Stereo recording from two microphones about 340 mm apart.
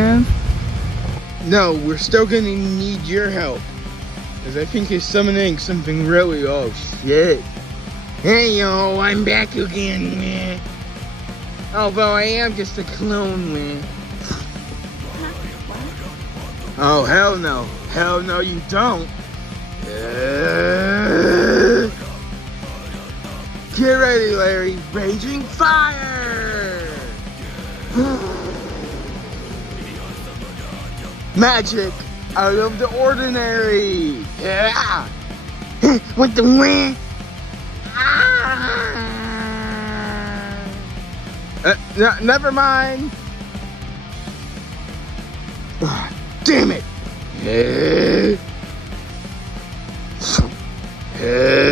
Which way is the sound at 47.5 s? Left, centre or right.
Centre.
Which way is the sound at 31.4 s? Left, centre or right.
Centre.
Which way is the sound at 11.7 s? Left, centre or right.
Centre.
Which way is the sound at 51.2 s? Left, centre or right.
Centre.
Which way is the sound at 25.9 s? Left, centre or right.
Left.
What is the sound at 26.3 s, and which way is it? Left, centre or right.
Music, left.